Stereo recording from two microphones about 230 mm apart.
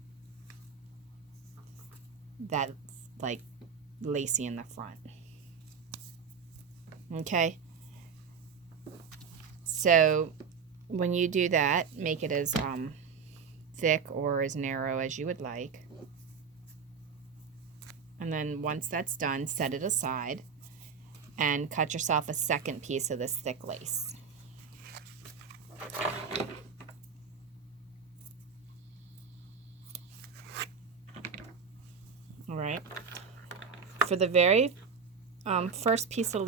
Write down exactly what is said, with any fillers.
that's like lacy in the front. Okay, so when you do that, make it as um, thick or as narrow as you would like. And then once that's done, set it aside and cut yourself a second piece of this thick lace. All right. For the very um, first piece of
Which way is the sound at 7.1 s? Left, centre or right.
Right.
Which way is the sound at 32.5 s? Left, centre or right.
Right.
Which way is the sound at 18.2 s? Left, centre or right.
Right.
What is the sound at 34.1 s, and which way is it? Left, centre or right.
Speech, right.